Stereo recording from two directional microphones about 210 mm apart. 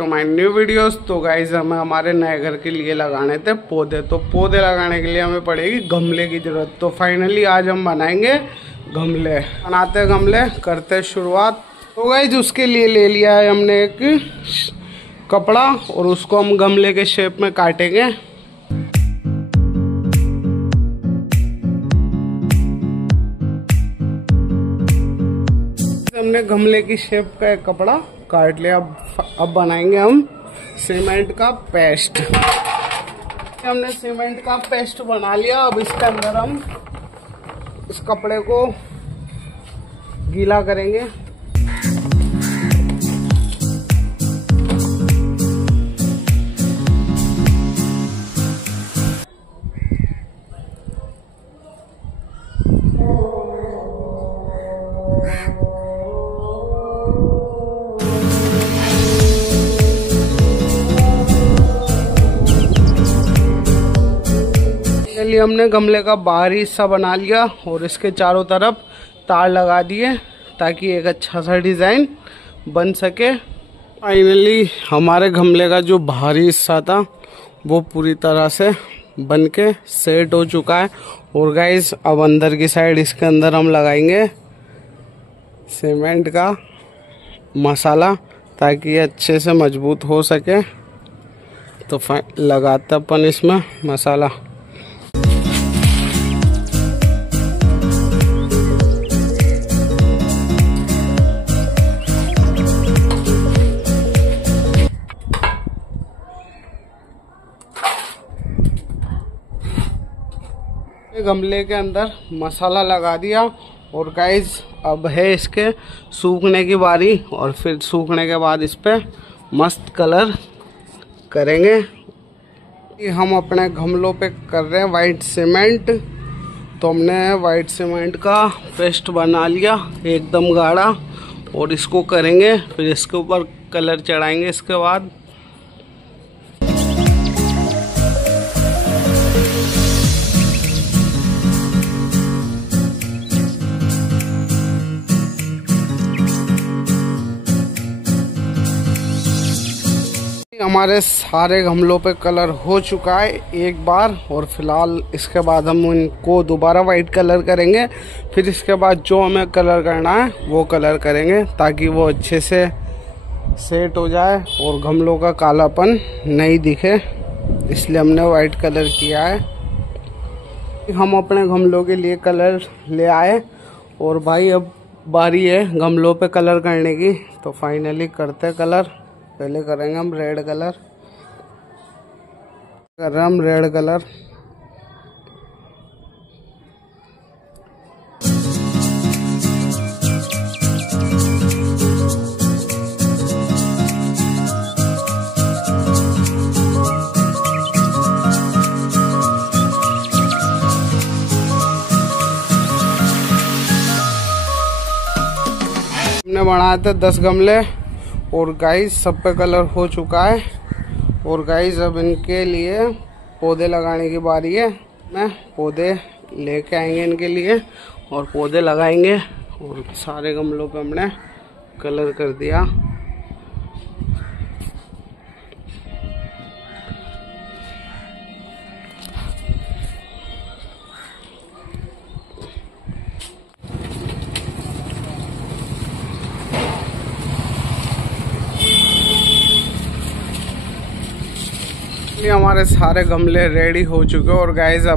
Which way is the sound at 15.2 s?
5° left (ahead or behind).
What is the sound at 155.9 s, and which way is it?
A man's voice, centre (ahead or behind).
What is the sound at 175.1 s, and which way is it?
A man's voice, centre (ahead or behind).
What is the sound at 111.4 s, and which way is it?
Speech, centre (ahead or behind).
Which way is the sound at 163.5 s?
20° right (ahead or behind).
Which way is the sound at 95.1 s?
Centre (ahead or behind).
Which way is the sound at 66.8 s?
Centre (ahead or behind).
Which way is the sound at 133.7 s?
Centre (ahead or behind).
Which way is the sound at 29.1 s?
30° right (ahead or behind).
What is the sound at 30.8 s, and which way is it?
A man's voice, 50° right (ahead or behind).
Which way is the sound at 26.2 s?
40° right (ahead or behind).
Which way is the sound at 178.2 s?
5° left (ahead or behind).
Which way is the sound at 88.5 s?
10° right (ahead or behind).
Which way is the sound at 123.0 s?
5° left (ahead or behind).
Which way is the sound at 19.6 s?
Centre (ahead or behind).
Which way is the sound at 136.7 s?
Centre (ahead or behind).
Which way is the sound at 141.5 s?
Centre (ahead or behind).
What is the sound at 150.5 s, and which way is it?
Speech, 5° left (ahead or behind).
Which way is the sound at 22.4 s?
Centre (ahead or behind).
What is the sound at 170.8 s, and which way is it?
A man's voice, 10° left (ahead or behind).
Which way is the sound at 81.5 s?
5° right (ahead or behind).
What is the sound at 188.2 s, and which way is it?
Music, centre (ahead or behind).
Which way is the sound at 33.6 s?
10° left (ahead or behind).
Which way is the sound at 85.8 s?
25° left (ahead or behind).